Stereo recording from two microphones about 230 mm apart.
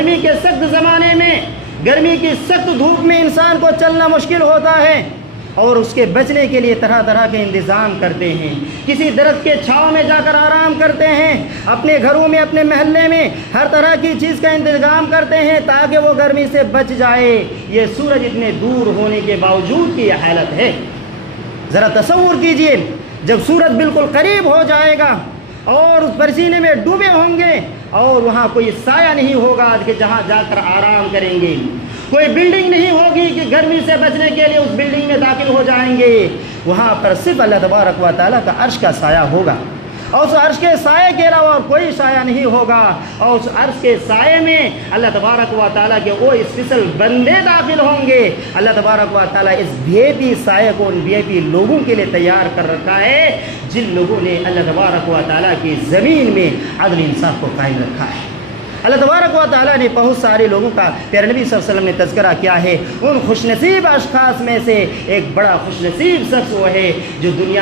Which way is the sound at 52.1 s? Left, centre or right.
Right.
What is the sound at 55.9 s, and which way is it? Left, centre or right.
A man's voice, right.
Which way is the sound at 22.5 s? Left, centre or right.
Right.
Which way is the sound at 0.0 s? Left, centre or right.
Right.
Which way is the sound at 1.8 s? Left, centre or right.
Right.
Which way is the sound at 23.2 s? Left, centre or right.
Right.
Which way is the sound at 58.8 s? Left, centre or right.
Right.